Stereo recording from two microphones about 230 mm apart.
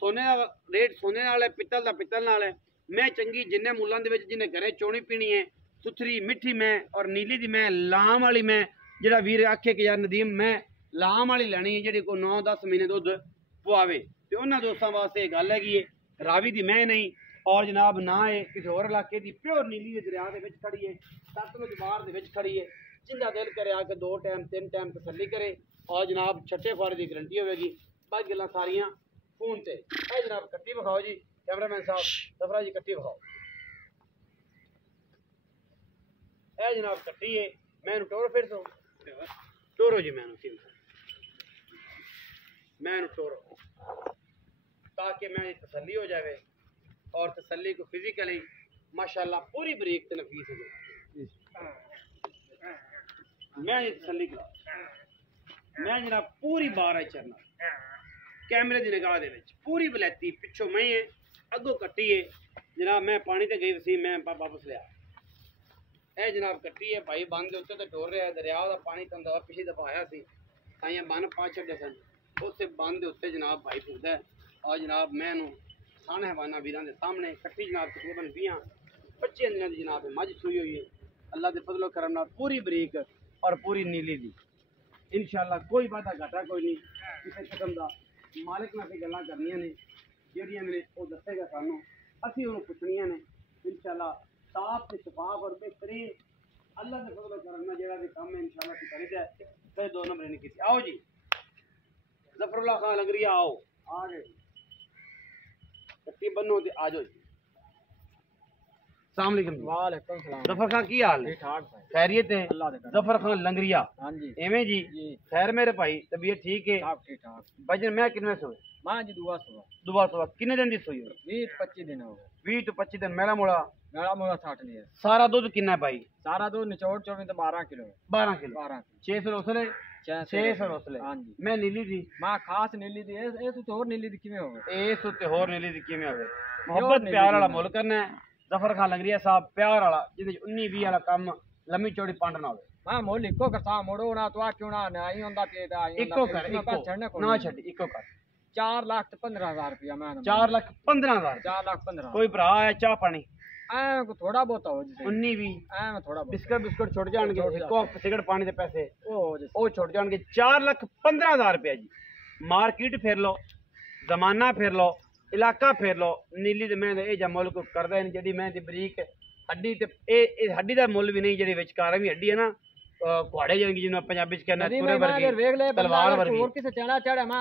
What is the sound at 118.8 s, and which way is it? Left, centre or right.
A man's voice, centre.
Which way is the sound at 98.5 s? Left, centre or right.
Right.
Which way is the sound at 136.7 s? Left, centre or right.
Centre.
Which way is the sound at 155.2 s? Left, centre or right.
Centre.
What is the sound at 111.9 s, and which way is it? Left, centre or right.
A man's voice, centre.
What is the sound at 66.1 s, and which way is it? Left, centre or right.
Speech, right.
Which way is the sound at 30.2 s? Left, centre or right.
Centre.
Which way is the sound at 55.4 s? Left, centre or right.
Right.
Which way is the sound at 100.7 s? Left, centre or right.
Left.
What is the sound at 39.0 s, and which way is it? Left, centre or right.
Speech, right.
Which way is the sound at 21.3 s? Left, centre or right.
Right.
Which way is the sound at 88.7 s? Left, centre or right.
Centre.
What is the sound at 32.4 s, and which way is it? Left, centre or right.
A man's voice, centre.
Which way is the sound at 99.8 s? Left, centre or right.
Left.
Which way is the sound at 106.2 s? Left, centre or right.
Left.